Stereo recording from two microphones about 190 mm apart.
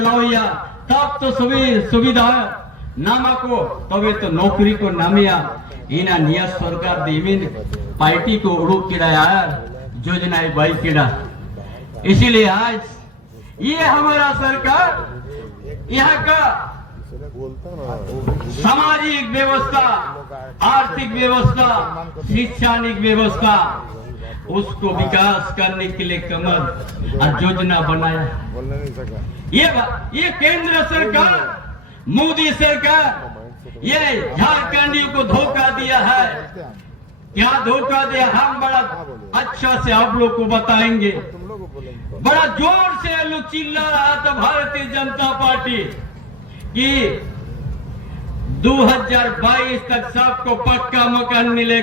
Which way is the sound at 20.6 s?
40° left (ahead or behind).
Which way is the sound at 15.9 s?
30° left (ahead or behind).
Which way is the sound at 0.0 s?
40° left (ahead or behind).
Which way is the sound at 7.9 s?
25° left (ahead or behind).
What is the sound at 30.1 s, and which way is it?
A man's voice, 45° left (ahead or behind).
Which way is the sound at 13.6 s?
10° left (ahead or behind).